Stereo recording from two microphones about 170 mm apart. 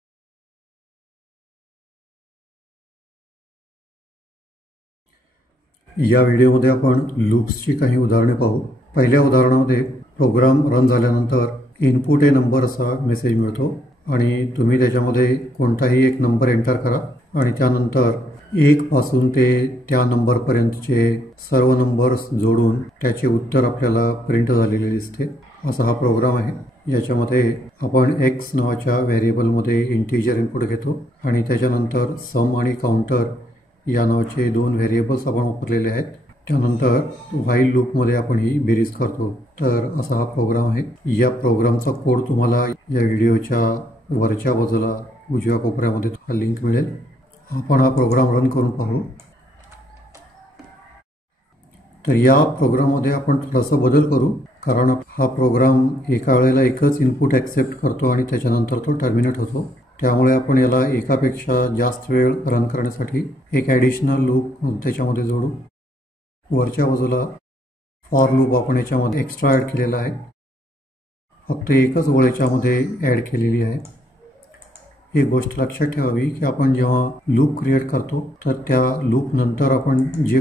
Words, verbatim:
या व्हिडिओमध्ये आपण लूप्सची काही उदाहरणे पाहू। पहिल्या उदाहरणामध्ये प्रोग्राम रन झाल्यानंतर इनपुट ए नंबर असा मेसेज मिळतो आणि तुम्ही त्याच्यामध्ये कोणताही एक नंबर एंटर करा आणि त्यानंतर एक पासून ते त्या नंबर पर्यंतचे सर्व नंबर्स जोडून त्याचे उत्तर आपल्याला प्रिंट झालेले दिसते। असा हा प्रोग्राम आहे। याच्यामध्ये आपण एक्स नावाच्या व्हेरिएबलमध्ये इंटिजर इनपुट घेतो आणि त्याच्यानंतर सम आणि काउंटर या नावाचे दोन व्हेरिएबल्स आपण वापरलेले आहेत। त्यानंतर व्हाईल लूपमध्ये आपण ही बेरीज करतो। तर असा हा प्रोग्राम आहे। या प्रोग्रामचा कोड तुम्हाला या व्हिडिओच्या वरच्या बाजूला उजव्या कोपऱ्यामध्ये हा लिंक मिळेल। आपण हा प्रोग्राम रन करून पाहू। तर या प्रोग्राममध्ये आपण थोडासा बदल करू, कारण हा प्रोग्राम एका वेळेला एकच इनपुट ॲक्सेप्ट करतो आणि त्याच्यानंतर तो टर्मिनेट होतो। त्यामुळे आपण याला एकापेक्षा जास्त वेळ रन करण्यासाठी एक ॲडिशनल लूप त्याच्यामध्ये जोडू। वरच्या बाजूला फॉर लूप आपण याच्यामध्ये एक्स्ट्रा ॲड केलेला आहे। फक्त एकच ओळ याच्यामध्ये ॲड केलेली आहे। एक गोष्ट लक्षात ठेवावी की आपण जेव्हा लूप क्रिएट करतो तर त्या लूप नंतर आपण जे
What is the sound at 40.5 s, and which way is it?
Speech, 55° left (ahead or behind).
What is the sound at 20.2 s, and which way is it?
Speech, 60° left (ahead or behind).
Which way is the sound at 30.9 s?
65° left (ahead or behind).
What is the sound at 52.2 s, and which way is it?
Speech, 60° left (ahead or behind).